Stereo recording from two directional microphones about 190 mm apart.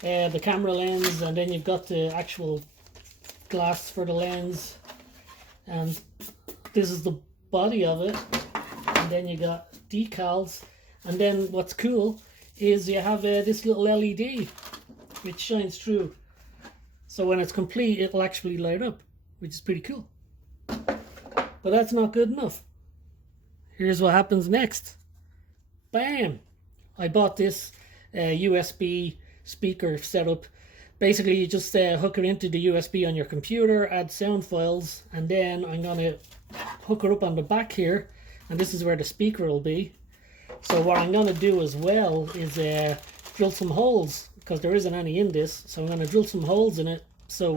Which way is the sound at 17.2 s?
40° right (ahead or behind).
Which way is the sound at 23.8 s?
50° right (ahead or behind).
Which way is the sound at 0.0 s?
40° right (ahead or behind).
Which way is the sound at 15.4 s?
35° right (ahead or behind).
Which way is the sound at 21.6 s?
35° right (ahead or behind).